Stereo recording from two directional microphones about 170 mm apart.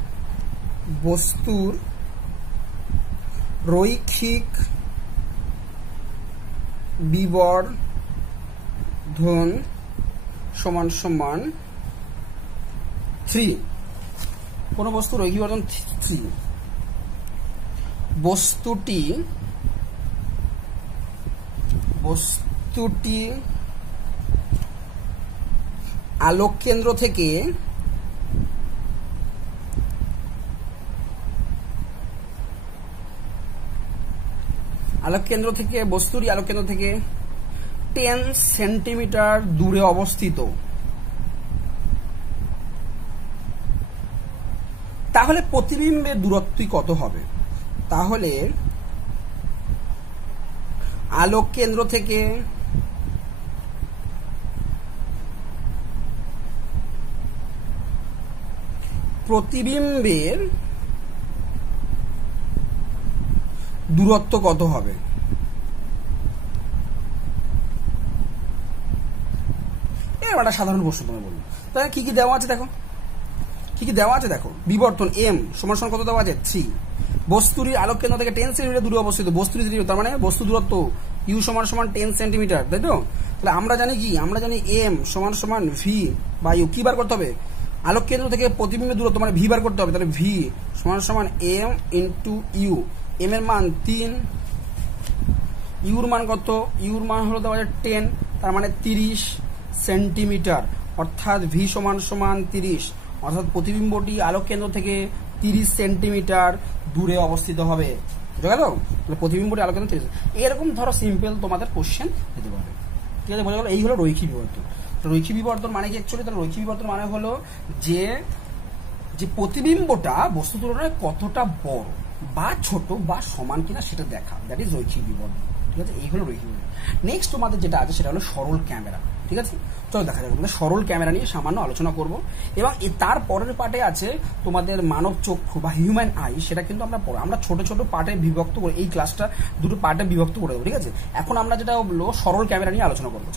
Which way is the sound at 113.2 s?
15° right (ahead or behind).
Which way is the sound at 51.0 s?
15° right (ahead or behind).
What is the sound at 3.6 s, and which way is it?
Speech, 15° right (ahead or behind).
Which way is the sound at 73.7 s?
15° right (ahead or behind).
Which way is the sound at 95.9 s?
10° right (ahead or behind).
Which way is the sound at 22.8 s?
15° right (ahead or behind).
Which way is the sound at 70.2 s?
15° right (ahead or behind).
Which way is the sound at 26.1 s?
20° right (ahead or behind).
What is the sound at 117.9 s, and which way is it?
A woman's voice, 10° right (ahead or behind).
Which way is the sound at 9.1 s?
15° right (ahead or behind).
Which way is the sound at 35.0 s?
15° right (ahead or behind).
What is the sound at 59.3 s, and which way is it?
A man's voice, 15° right (ahead or behind).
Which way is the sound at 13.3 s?
10° right (ahead or behind).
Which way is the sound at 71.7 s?
15° right (ahead or behind).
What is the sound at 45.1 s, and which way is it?
A woman's voice, 10° right (ahead or behind).